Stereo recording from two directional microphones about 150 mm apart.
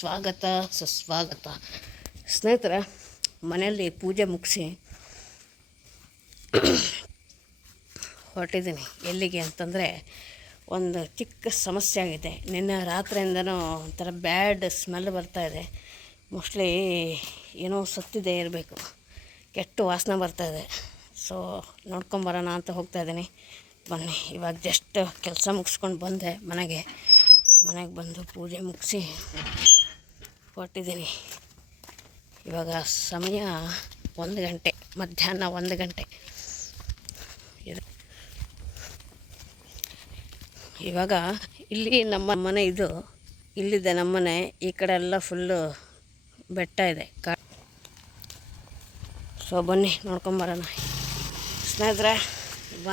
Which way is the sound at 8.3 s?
Centre (ahead or behind).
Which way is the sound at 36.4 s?
15° right (ahead or behind).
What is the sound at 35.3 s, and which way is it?
Speech, 10° right (ahead or behind).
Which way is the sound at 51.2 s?
50° right (ahead or behind).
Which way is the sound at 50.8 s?
45° right (ahead or behind).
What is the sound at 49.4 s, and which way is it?
Speech, 10° right (ahead or behind).